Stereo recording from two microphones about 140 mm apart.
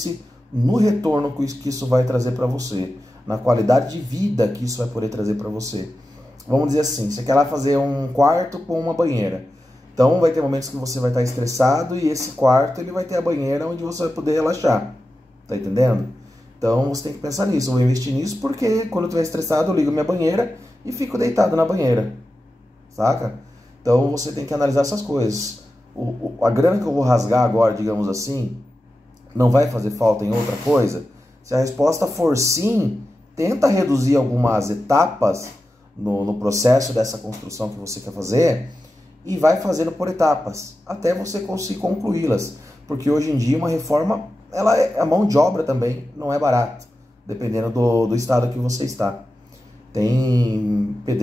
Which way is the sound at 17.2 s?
25° right (ahead or behind).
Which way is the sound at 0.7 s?
25° right (ahead or behind).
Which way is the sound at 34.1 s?
20° right (ahead or behind).